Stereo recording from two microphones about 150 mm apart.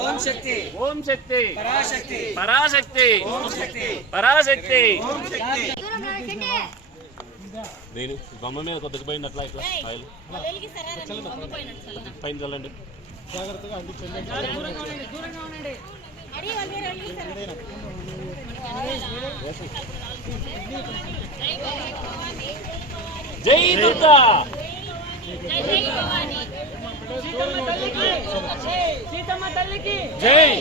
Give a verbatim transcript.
ఓం శక్తి ఓం శక్తి పరాశక్తి పరాశక్తి ఓం శక్తి పరాశక్తి ఓం శక్తి నేను బొమ్మ మీద కొద్దిగా పోయింది అట్లా ఇట్లా ఆయిల్ పైన చల్లండి జాగ్రత్తగా అందించండి దూరంగా ఉండండి జై దుర్గా జై సీతమ్మ తల్లికి జై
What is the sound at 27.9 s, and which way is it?
Speech, 10° left (ahead or behind).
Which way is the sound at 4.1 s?
10° left (ahead or behind).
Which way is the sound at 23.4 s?
40° left (ahead or behind).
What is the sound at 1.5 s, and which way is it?
Speech, 45° left (ahead or behind).